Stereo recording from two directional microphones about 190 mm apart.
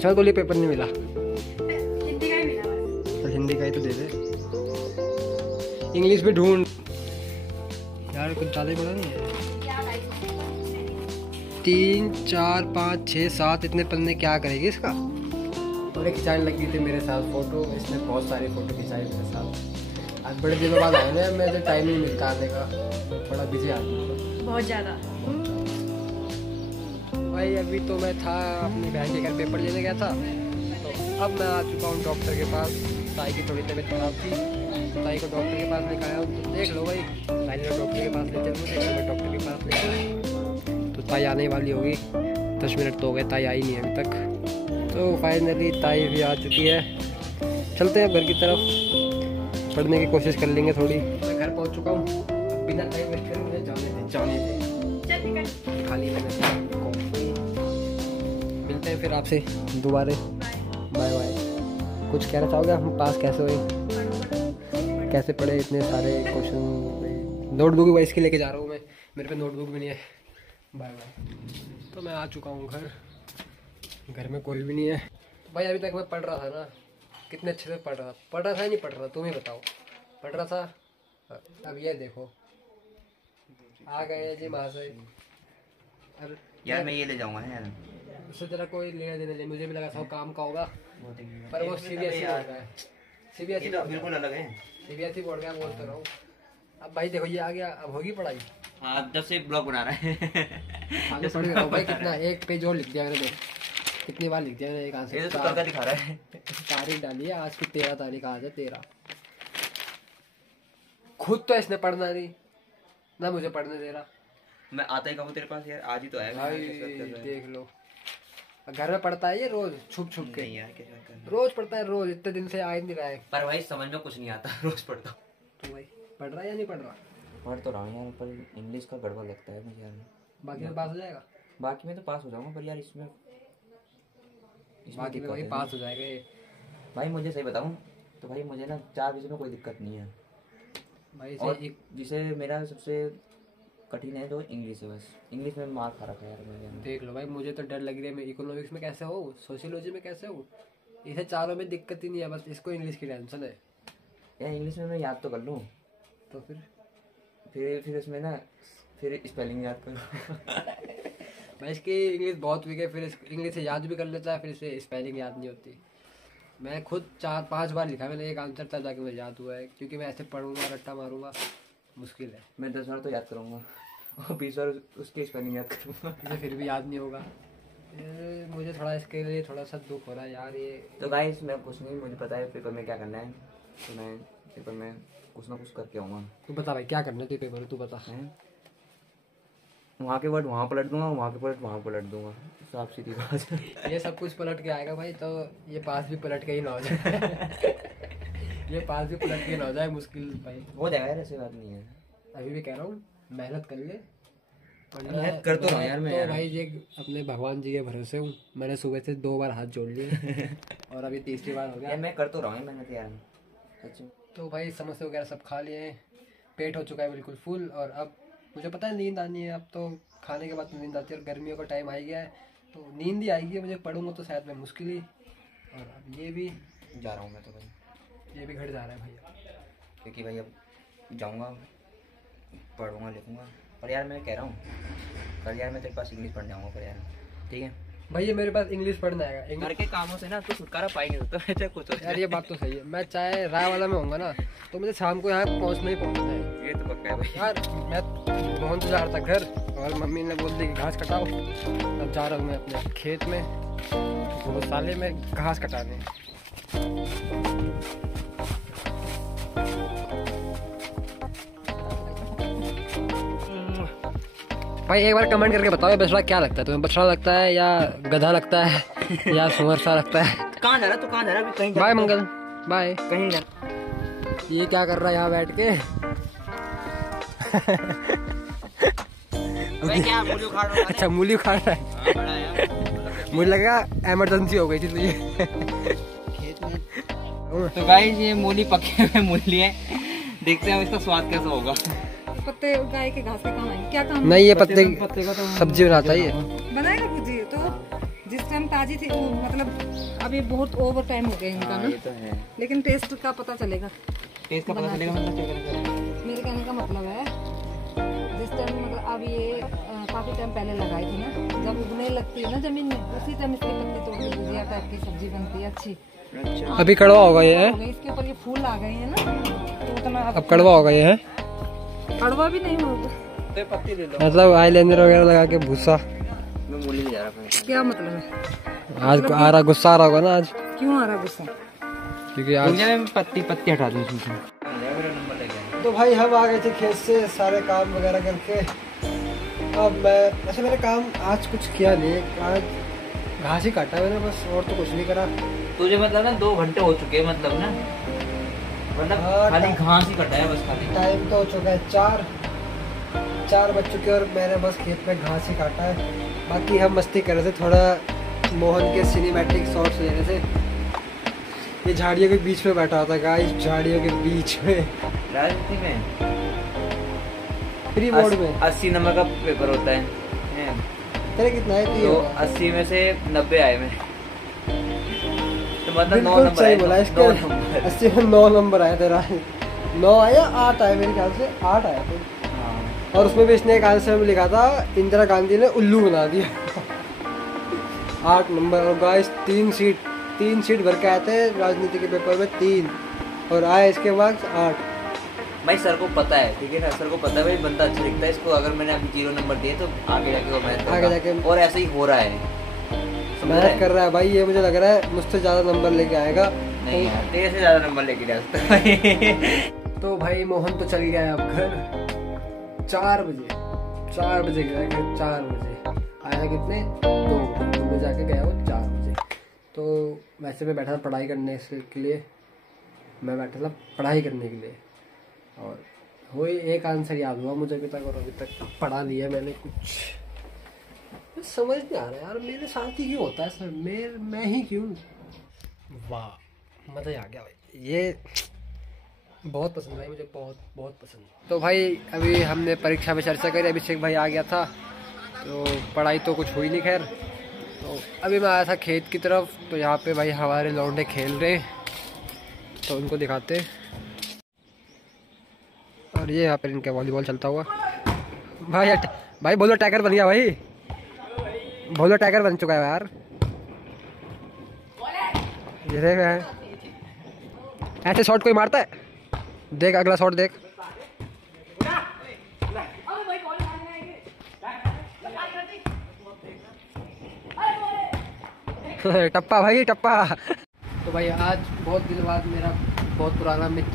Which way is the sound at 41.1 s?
5° right (ahead or behind).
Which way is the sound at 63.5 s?
Centre (ahead or behind).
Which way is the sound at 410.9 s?
10° right (ahead or behind).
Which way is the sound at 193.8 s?
Centre (ahead or behind).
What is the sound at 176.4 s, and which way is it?
Speech, 5° left (ahead or behind).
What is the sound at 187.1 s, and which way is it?
Speech, 30° left (ahead or behind).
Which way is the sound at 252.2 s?
10° left (ahead or behind).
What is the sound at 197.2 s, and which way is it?
Speech, 15° right (ahead or behind).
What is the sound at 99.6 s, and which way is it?
Speech, 20° right (ahead or behind).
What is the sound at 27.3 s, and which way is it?
Speech, centre (ahead or behind).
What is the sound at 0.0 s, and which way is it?
Speech, centre (ahead or behind).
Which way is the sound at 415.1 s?
15° right (ahead or behind).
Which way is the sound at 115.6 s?
15° right (ahead or behind).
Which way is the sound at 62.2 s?
5° left (ahead or behind).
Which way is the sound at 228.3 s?
10° left (ahead or behind).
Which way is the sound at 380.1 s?
5° left (ahead or behind).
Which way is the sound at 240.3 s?
Centre (ahead or behind).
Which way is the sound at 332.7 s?
Centre (ahead or behind).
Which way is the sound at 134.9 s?
5° left (ahead or behind).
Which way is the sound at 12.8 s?
15° right (ahead or behind).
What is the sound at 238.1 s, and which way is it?
A man's voice, 10° left (ahead or behind).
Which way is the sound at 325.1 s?
50° right (ahead or behind).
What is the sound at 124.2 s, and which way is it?
Speech, 20° right (ahead or behind).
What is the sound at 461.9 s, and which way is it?
Speech, 10° right (ahead or behind).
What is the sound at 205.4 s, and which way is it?
Speech, 60° right (ahead or behind).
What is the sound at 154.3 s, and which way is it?
Speech, 20° right (ahead or behind).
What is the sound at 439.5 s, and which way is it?
Speech, 15° right (ahead or behind).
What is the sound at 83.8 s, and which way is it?
A man's voice, 25° left (ahead or behind).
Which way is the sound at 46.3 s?
15° right (ahead or behind).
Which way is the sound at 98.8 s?
45° right (ahead or behind).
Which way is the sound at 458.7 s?
Centre (ahead or behind).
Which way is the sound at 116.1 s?
30° right (ahead or behind).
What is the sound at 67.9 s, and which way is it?
A man's voice, 45° right (ahead or behind).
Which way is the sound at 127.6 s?
25° right (ahead or behind).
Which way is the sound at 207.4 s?
35° right (ahead or behind).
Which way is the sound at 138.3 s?
20° right (ahead or behind).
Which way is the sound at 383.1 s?
Centre (ahead or behind).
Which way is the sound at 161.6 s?
5° left (ahead or behind).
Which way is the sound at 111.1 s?
15° left (ahead or behind).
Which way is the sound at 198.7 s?
10° left (ahead or behind).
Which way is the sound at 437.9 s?
Centre (ahead or behind).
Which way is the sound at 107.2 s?
35° left (ahead or behind).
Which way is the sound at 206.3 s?
40° right (ahead or behind).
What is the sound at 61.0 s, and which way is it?
Speech, 5° right (ahead or behind).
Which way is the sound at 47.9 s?
15° right (ahead or behind).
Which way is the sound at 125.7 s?
5° right (ahead or behind).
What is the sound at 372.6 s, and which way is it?
Speech, 10° right (ahead or behind).